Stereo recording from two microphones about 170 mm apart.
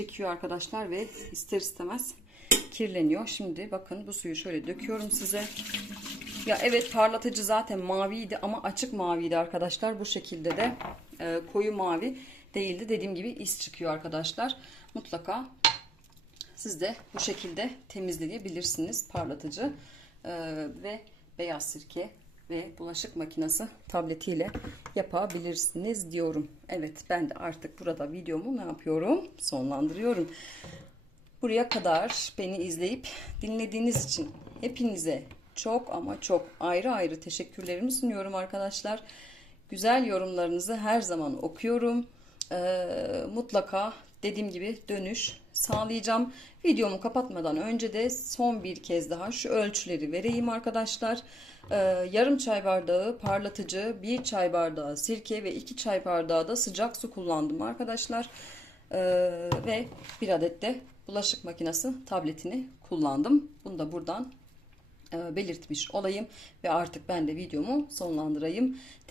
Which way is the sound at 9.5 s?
15° right (ahead or behind).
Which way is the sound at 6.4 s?
Centre (ahead or behind).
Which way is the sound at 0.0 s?
10° right (ahead or behind).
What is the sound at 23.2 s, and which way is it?
A woman's voice, 15° right (ahead or behind).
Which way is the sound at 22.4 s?
35° right (ahead or behind).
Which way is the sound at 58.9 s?
15° left (ahead or behind).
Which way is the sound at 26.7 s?
15° right (ahead or behind).